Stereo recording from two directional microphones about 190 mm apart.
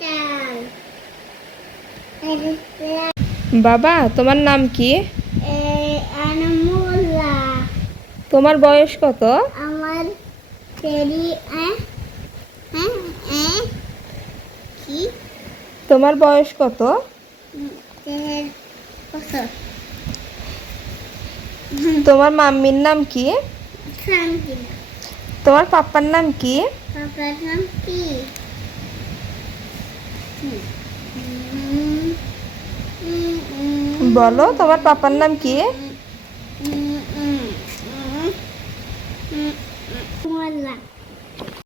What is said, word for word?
বাবা, তোমার নাম কি? তোমার বয়স কত? আমার তোমার বয়স কত? তোমার মাম্মির নাম কি? তোমার পাপ্পার নাম কি? পাপার নাম কি? বলো, তোমার পাপার নাম কি?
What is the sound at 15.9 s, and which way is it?
Speech, 5° left (ahead or behind).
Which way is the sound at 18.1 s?
15° left (ahead or behind).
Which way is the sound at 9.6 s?
15° left (ahead or behind).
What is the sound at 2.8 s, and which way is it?
A child's voice, 10° left (ahead or behind).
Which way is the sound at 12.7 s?
20° left (ahead or behind).